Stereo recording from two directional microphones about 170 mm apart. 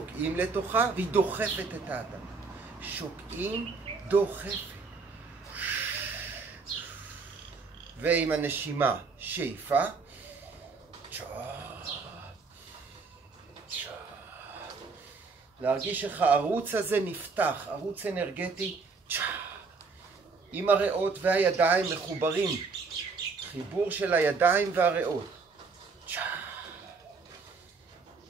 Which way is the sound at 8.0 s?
10° right (ahead or behind).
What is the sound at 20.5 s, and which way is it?
Speech, 10° right (ahead or behind).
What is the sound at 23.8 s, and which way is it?
Speech, 10° right (ahead or behind).